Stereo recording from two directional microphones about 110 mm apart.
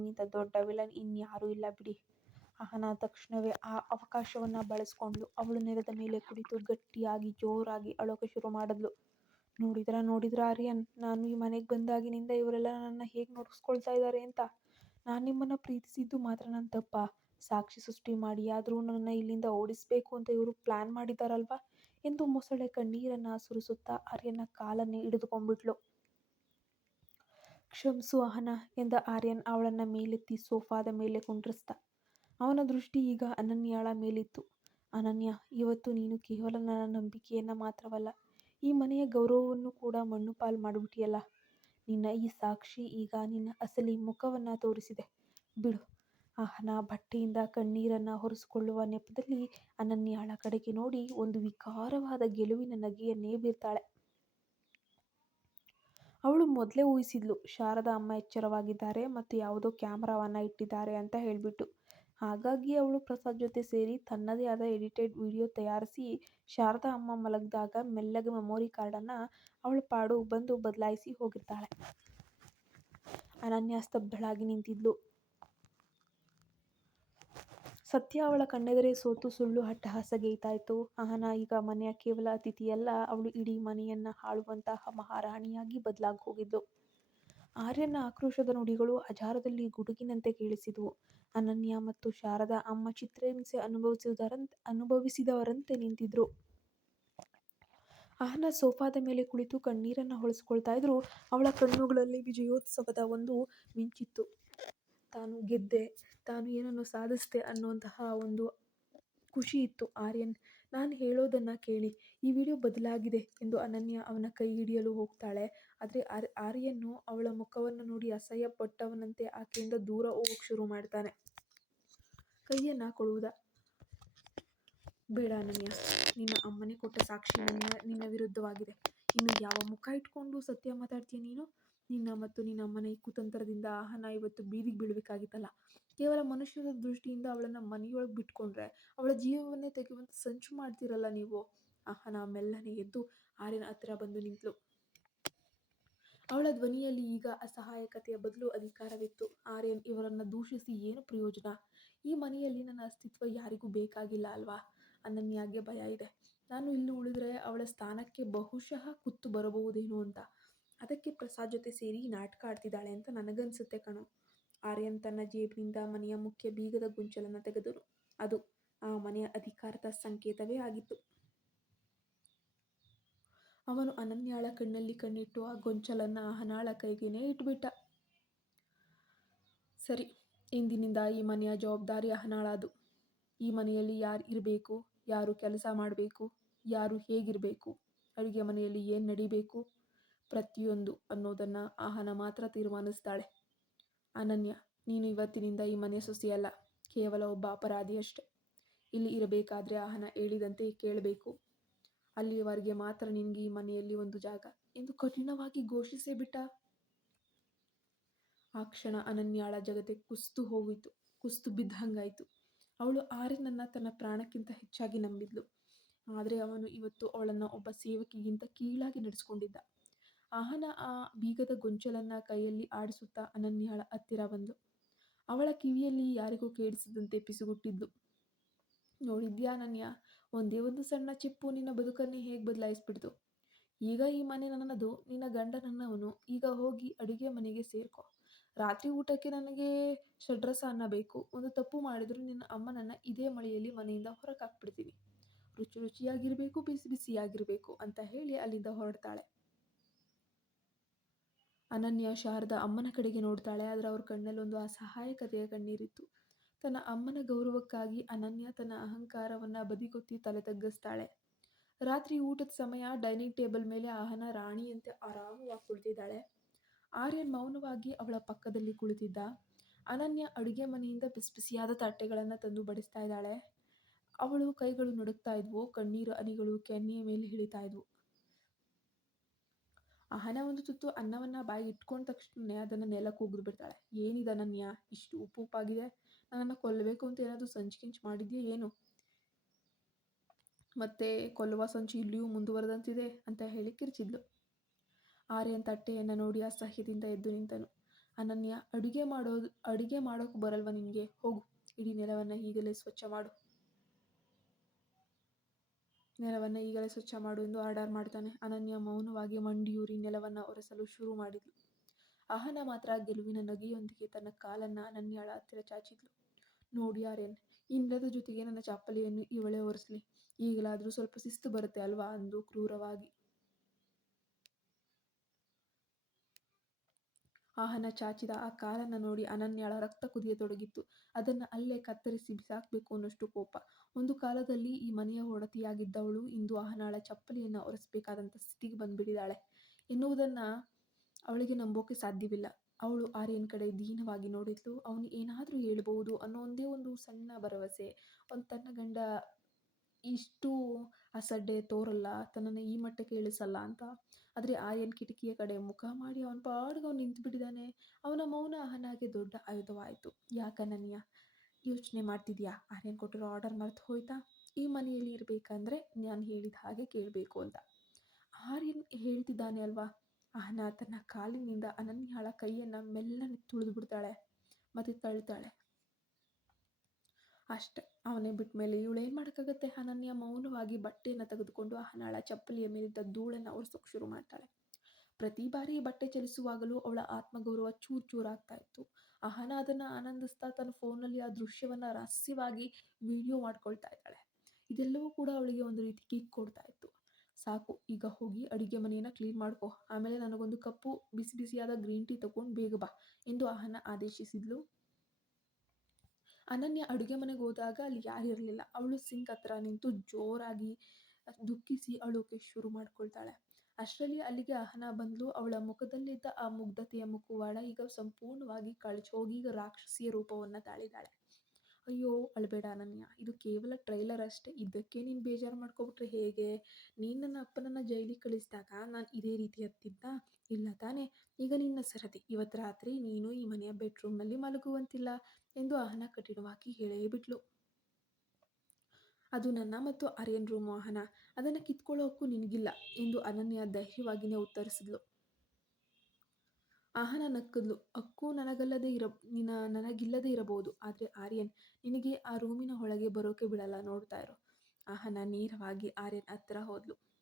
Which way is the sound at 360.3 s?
40° left (ahead or behind).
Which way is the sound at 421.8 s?
45° left (ahead or behind).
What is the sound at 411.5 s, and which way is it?
Speech, 40° left (ahead or behind).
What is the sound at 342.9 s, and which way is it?
Speech, 40° left (ahead or behind).